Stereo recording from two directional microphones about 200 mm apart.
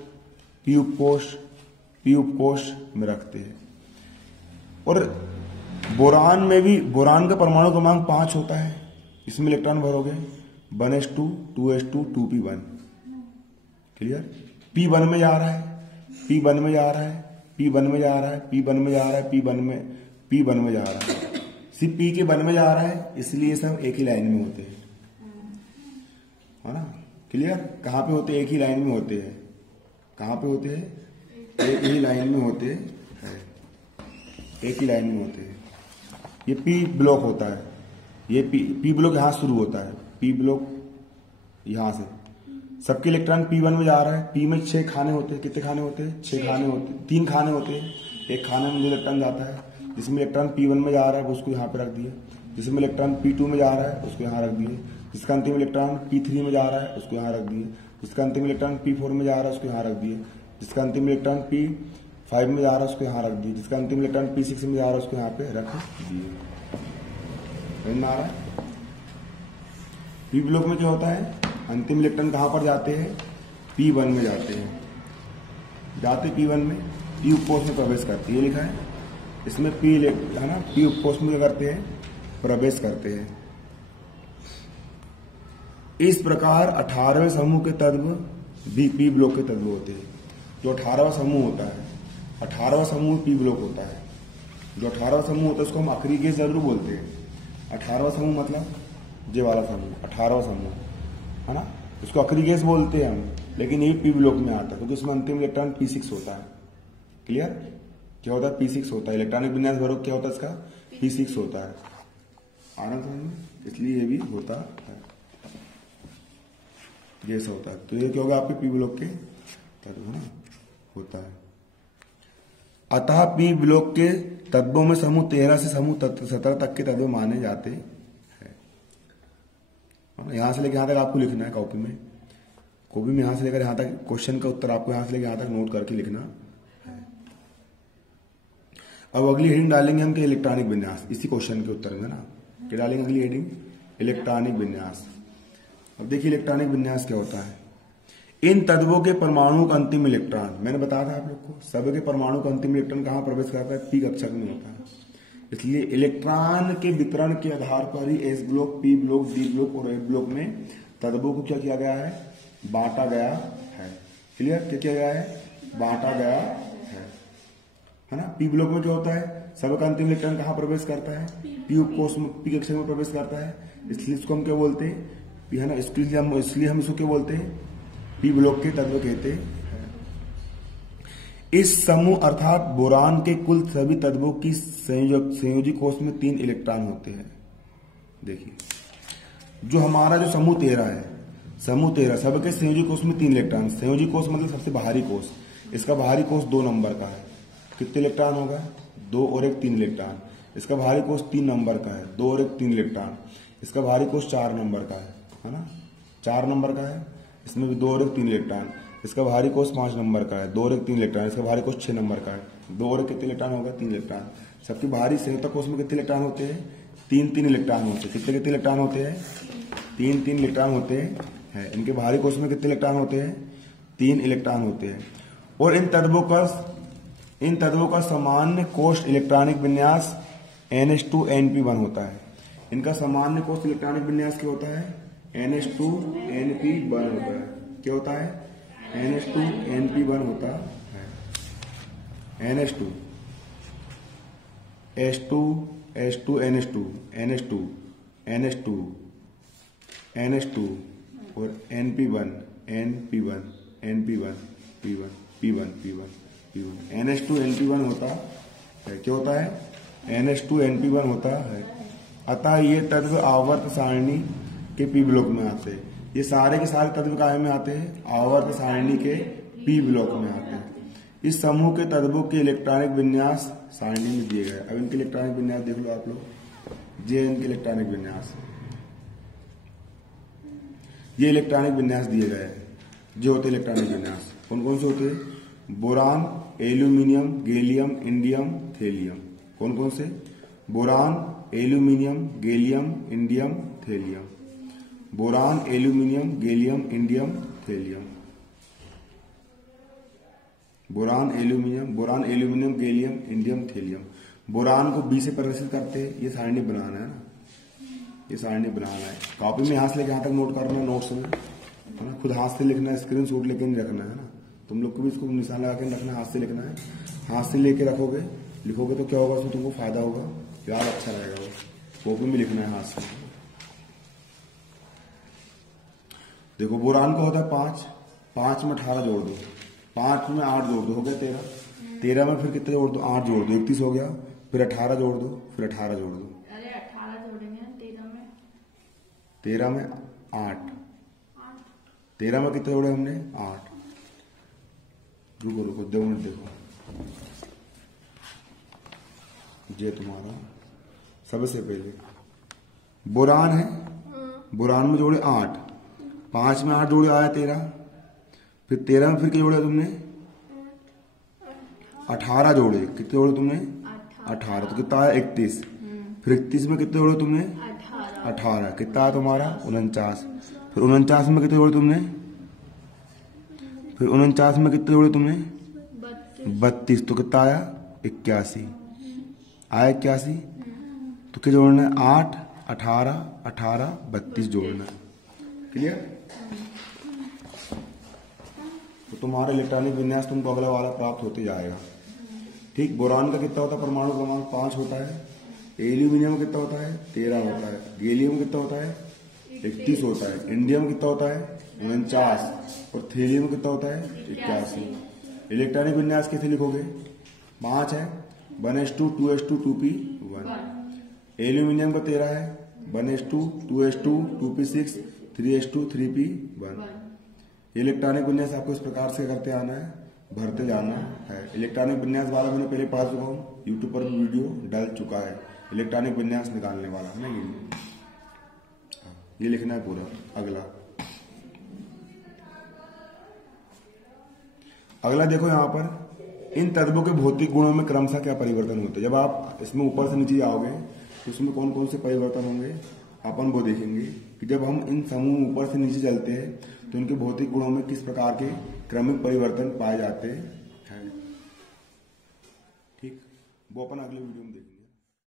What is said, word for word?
P उपकोष P उपकोष में रखते हैं। और बोरान में भी बोरान का परमाणु क्रमांक पांच होता है, इसमें electron भरोगे one S to to S to to P one, clear. P one में जा रहा है, पी वन में जा रहा है, पी वन में जा रहा है, पी वन में जा रहा है, पी वन में पी वन में जा रहा है, सिर्फ पी के वन में जा रहा है, इसलिए सब एक ही लाइन में होते हैं, है ना, क्लियर। कहाँ पे होते हैं? एक ही लाइन में होते हैं। कहाँ पे होते हैं? एक ही लाइन में होते हैं, एक ही लाइन में होते हैं। ये पी ब्लॉक होता है, ये पी पी ब्लॉक यहां शुरू होता है, पी ब्लॉक यहां से सबके इलेक्ट्रॉन पी वन में जा रहा है। पी में छह खाने होते हैं, कितने खाने होते हैं? छह खाने होते हैं, तीन खाने होते हैं। एक खाने में जो इलेक्ट्रॉन जाता है, जिसमें इलेक्ट्रॉन पी वन में जा रहा है उसको यहाँ पे रख दिए, जिसमें इलेक्ट्रॉन पी टू में जा रहा है उसको यहाँ रख दिए, जिसका अंतिम इलेक्ट्रॉन पी थ्री में जा रहा है उसको यहाँ रख दिए, जिसका अंतिम इलेक्ट्रॉन पी फोर में जा रहा है उसको यहाँ रख दिए, जिसका अंतिम इलेक्ट्रॉन पी फाइव में जा रहा है उसको यहाँ रख दिए, जिसका अंतिम इलेक्ट्रॉन पी सिक्स में जा रहा है उसको यहाँ पे रख दिए। समझ में आ रहा है? पी ब्लॉक में क्या होता है? अंतिम इलेक्ट्रॉन कहाँ पर जाते हैं? पी वन में जाते हैं, जाते पी वन में, पी उपकोष में प्रवेश करते हैं, ये लिखा है इसमें, पी है ना, पी उपकोष में क्या करते हैं? प्रवेश करते हैं। इस प्रकार अठारहवें समूह के तत्व भी पी ब्लॉक के तत्व होते हैं। जो अठारहवां समूह होता है, अठारहवां समूह पी ब्लॉक होता है। जो अठारहवां समूह होता है उसको हम आखिरी गैस जरूर बोलते हैं। अठारहवां समूह मतलब जे वाला समूह, अठारहवां समूह, है ना, उसको आखिरी गैस बोलते हैं हम, लेकिन ये पी ब्लॉक में आता है क्योंकि उसमें अंतिम इलेक्ट्रॉन पी सिक्स होता है। क्लियर? क्या होता है? पी सिक्स होता है। इलेक्ट्रॉनिक विन्यास भरो क्या होता है इसका? पी सिक्स होता है। आना समझ, इसलिए ये भी होता है, गैस होता है। तो ये क्या होगा? आपके पी ब्लॉक के तत्व, है ना, होता है। अतः पी ब्लॉक के तत्वों में समूह तेरह से समूह सत्रह तक के तत्व माने जाते हैं। यहां से लेकर यहां तक आपको लिखना है कॉपी में, कॉपी में यहां से लेकर यहां तक क्वेश्चन का उत्तर आपको यहां से लेकर यहां तक नोट करके लिखना है। अब अगली हेडिंग डालेंगे हम कि इलेक्ट्रॉनिक विन्यास, इसी क्वेश्चन के उत्तर में ना। क्या डालेंगे अगली हेडिंग? इलेक्ट्रॉनिक विन्यास। अब देखिए इलेक्ट्रॉनिक विन्यास क्या होता है। इन तत्वों के परमाणु का अंतिम इलेक्ट्रॉन, मैंने बताया था आप लोग को, सब के परमाणु का अंतिम इलेक्ट्रॉन कहां प्रवेश करता है? पी कक्षक में होता है। इसलिए इलेक्ट्रॉन के वितरण के आधार पर ही S block, P block, D block और एफ ब्लॉक में तत्वों को क्या किया गया है? बांटा गया है। क्लियर? क्या किया गया है? बांटा गया है, है ना। पी ब्लॉक में क्या होता है? सबका अंतिम इलेक्ट्रॉन कहां प्रवेश करता है? पी उपकोष में, पी कक्षक में प्रवेश करता है। इसलिए इसको हम क्या बोलते हैं? है ना, इसलिए हम इसलिए हम इसको क्या बोलते हैं? पी ब्लॉक के तत्व कहते हैं। इस समूह अर्थात बोरान के कुल सभी तत्वों की संयोजक संयोजी कोष में तीन इलेक्ट्रॉन होते हैं। देखिए जो हमारा जो समूह तेरह है, समूह तेरह सबके संयोजी कोष में तीन इलेक्ट्रॉन। संयोजी कोष मतलब सबसे बाहरी कोष, इसका बाहरी कोष दो नंबर का है। कितने इलेक्ट्रॉन होगा? दो और एक तीन इलेक्ट्रॉन। इसका बाहरी कोष तीन नंबर का है, दो और एक तीन इलेक्ट्रॉन। इसका बाहरी कोष चार नंबर का है, है ना, चार नंबर का है। इसमें भी दो और एक तीन इलेक्ट्रॉन। इसका बाहरी कोष पांच नंबर का है, दो और एक तीन इलेक्ट्रॉन। इसका बाहरी कोष छह नंबर का है, दो और एक कितने इलेक्ट्रॉन होगा? तीन इलेक्ट्रॉन। सबके बाहरी संयुक्त कोष में कितने इलेक्ट्रॉन होते हैं? तीन तीन इलेक्ट्रॉन होते हैं। कितने कितने इलेक्ट्रॉन होते हैं? तीन तीन इलेक्ट्रॉन होते हैं। इनके बाहरी कोष में कितने इलेक्ट्रॉन होते हैं? तीन इलेक्ट्रॉन होते हैं। और इन तत्वों का इन तत्वों का सामान्य कोष इलेक्ट्रॉनिक विन्यास N H two N P one होता है। इनका सामान्य कोष इलेक्ट्रॉनिक विन्यास क्या होता है? N H two N P one होता है। क्या होता है? N H two N P one होता है। N H two H two H two N H two N H two N H two N H two और N P one N P one N P one P one P one P one P one N H two N P one होता है। क्या होता है? N H two N P one होता है। अतः ये तत्व आवर्त सारणी के पी ब्लॉक में आते हैं। ये सारे के सारे तत्व काय में आते हैं? आवर्त सारणी के पी ब्लॉक में आते हैं। इस समूह के तत्वों के इलेक्ट्रॉनिक विन्यास सारणी में दिए गए। अब इनके इलेक्ट्रॉनिक विन्यास देख लो आप लोग। ये इनके इलेक्ट्रॉनिक विन्यास, ये इलेक्ट्रॉनिक विन्यास दिए गए हैं। जो होते इलेक्ट्रॉनिक विन्यास कौन कौन से होते हैं? Boron, aluminium, gallium, indium, thallium. कौन कौन से? Boron, aluminium, gallium, indium, thallium. Boron, aluminium, gallium, indium, thallium. Boron, aluminium, boron, aluminium, gallium, indium, thallium. Boron को बी से प्रदर्शित करते हैं। ये सारणी बनाना है ना, ये सारणी बनाना है। कॉपी में हाथ से लेके यहां तक नोट करना है, नोट्स में है ना। खुद हाथ से लिखना है, स्क्रीन शॉट लेके नहीं रखना है ना। तुम लोग को भी इसको निशान लगा के रखना है, हाथ से लिखना है। हाथ से लेके रखोगे, लिखोगे तो क्या होगा? उसमें तुमको फायदा होगा, याद अच्छा रहेगा। वो कॉपी में लिखना है हाथ से। देखो बोरान का होता है पांच, पांच में अठारह जोड़ दो, पांच में आठ जोड़ दो, हो गया तेरह। तेरह में फिर कितने जोड़ दो? आठ जोड़ दो, इकतीस हो गया। फिर अठारह जोड़ दो, फिर अठारह जोड़ दो। अरे अठारह जोड़ेंगे तेरह में, तेरह में आठ, तेरह में कितने जोड़े हमने? आठ। रुको रुको दो मिनट देखो। ये तुम्हारा सबसे पहले बोरान है। बोरान में जोड़े आठ, पांच में आठ जोड़े आया तेरह। फिर तेरह में फिर क्या जोड़े तुमने? अठारह जोड़े। कितने जोड़े तुमने? अठारह। तो कितना आया? इकतीस। फिर इकतीस में कितने जोड़े तुमने? अठारह। कितना आया तुम्हारा? उनचास। फिर उनचास में कितने जोड़े तुमने? फिर उनचास में कितने जोड़े तुमने? बत्तीस। तो कितना आया? इक्यासी। आया इक्यासी। तो क्या जोड़ना है? आठ, अठारह, अठारह, बत्तीस जोड़ना है। क्लियर? तो तुम्हारा इलेक्ट्रॉनिक विन्यास तुमको अगला वाला प्राप्त होते जाएगा। ठीक। बोरान का कितना होता है? परमाणु क्रमांक पांच होता है। एल्यूमिनियम कितना होता है? तेरह होता है। गैलियम कितना होता है? इकतीस होता है। इंडियम कितना होता है? उनचास। और थेलियम कितना होता है? इक्यासी। इलेक्ट्रॉनिक विन्यास कैसे लिखोगे? पांच है, one H two, to H two, to P one. Aluminium का तेरह है, one H two, to H two, to P six, three H two, three P one. Electronic विन्यास आपको इस प्रकार से करते आना है, भरते जाना है। इलेक्ट्रॉनिक विन्यास वाला मैंने पहले पढ़ा चुका हूँ, यूट्यूब पर वीडियो डल चुका है इलेक्ट्रॉनिक विन्यास निकालने वाला है ना। ये लिखना है पूरा। अगला अगला देखो यहाँ पर इन तत्वों के भौतिक गुणों में क्रमशः क्या परिवर्तन होते हैं। जब आप इसमें ऊपर से नीचे आओगे तो उसमें कौन कौन से परिवर्तन होंगे अपन वो देखेंगे कि जब हम इन समूह ऊपर से नीचे चलते हैं तो इनके भौतिक गुणों में किस प्रकार के क्रमिक परिवर्तन पाए जाते हैं। ठीक, वो अपन अगले वीडियो में देखेंगे।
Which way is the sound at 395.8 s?
45° left (ahead or behind).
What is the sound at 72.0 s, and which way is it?
A man's voice, 40° left (ahead or behind).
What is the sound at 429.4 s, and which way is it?
A man's voice, 45° left (ahead or behind).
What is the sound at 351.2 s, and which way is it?
A man's voice, 35° left (ahead or behind).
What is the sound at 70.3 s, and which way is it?
A man's voice, 40° left (ahead or behind).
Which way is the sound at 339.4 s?
50° left (ahead or behind).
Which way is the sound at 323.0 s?
5° right (ahead or behind).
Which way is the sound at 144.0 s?
40° left (ahead or behind).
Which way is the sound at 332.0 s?
45° left (ahead or behind).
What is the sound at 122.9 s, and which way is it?
Mantra, 50° left (ahead or behind).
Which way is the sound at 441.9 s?
45° left (ahead or behind).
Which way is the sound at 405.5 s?
45° left (ahead or behind).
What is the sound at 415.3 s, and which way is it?
A man's voice, 45° left (ahead or behind).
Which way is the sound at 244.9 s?
40° left (ahead or behind).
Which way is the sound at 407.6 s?
45° left (ahead or behind).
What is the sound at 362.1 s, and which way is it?
Speech, 50° left (ahead or behind).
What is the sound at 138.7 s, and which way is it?
Mantra, 50° left (ahead or behind).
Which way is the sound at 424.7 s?
40° left (ahead or behind).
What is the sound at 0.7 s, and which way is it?
A man's voice, 35° left (ahead or behind).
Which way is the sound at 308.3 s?
45° left (ahead or behind).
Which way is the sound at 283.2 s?
45° left (ahead or behind).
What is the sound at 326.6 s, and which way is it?
A man's voice, 45° left (ahead or behind).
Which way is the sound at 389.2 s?
35° left (ahead or behind).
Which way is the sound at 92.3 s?
40° left (ahead or behind).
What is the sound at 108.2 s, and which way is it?
A man's voice, 35° left (ahead or behind).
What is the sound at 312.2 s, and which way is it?
A man's voice, 40° left (ahead or behind).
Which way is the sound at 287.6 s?
45° left (ahead or behind).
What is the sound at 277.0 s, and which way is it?
A man's voice, 45° left (ahead or behind).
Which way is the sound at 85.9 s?
45° left (ahead or behind).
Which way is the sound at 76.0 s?
45° left (ahead or behind).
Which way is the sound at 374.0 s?
60° left (ahead or behind).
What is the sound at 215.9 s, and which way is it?
A man's voice, 45° left (ahead or behind).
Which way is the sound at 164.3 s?
40° left (ahead or behind).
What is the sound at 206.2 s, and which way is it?
A man's voice, 35° left (ahead or behind).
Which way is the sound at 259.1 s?
40° left (ahead or behind).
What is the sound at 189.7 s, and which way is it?
A man's voice, 45° left (ahead or behind).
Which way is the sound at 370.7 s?
60° left (ahead or behind).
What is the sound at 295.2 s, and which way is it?
A man's voice, 45° left (ahead or behind).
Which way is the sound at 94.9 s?
40° left (ahead or behind).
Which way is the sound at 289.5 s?
45° left (ahead or behind).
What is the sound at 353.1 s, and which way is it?
A man's voice, 50° left (ahead or behind).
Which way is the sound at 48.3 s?
35° left (ahead or behind).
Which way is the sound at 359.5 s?
50° left (ahead or behind).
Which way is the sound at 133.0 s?
50° left (ahead or behind).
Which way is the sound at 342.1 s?
45° left (ahead or behind).